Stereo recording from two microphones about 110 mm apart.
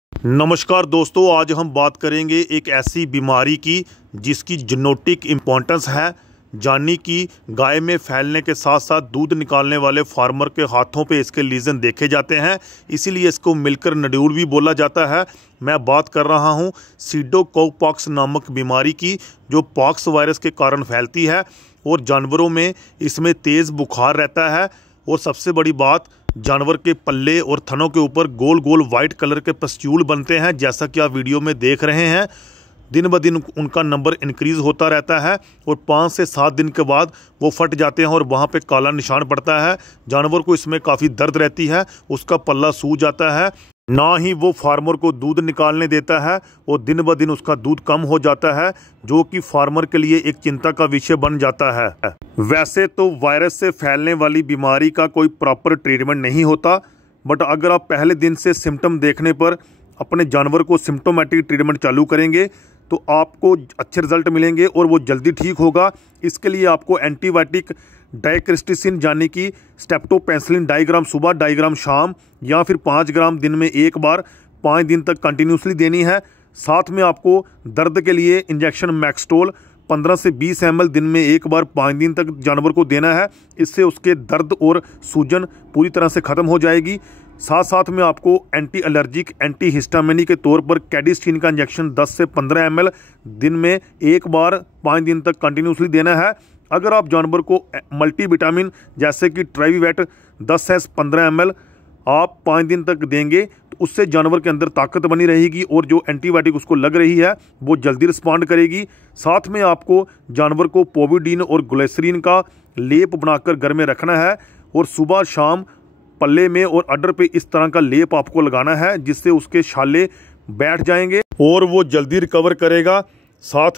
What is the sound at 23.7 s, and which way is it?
Speech, 10° left (ahead or behind).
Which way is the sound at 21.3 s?
15° left (ahead or behind).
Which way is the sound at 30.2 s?
5° left (ahead or behind).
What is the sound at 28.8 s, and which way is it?
Speech, 20° left (ahead or behind).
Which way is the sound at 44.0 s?
25° left (ahead or behind).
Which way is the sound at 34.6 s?
5° left (ahead or behind).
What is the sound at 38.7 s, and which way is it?
Speech, 20° left (ahead or behind).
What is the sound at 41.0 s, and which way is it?
Speech, 20° left (ahead or behind).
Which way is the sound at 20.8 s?
30° left (ahead or behind).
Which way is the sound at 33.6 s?
15° left (ahead or behind).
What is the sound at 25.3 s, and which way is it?
Speech, 20° left (ahead or behind).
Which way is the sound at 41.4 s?
5° left (ahead or behind).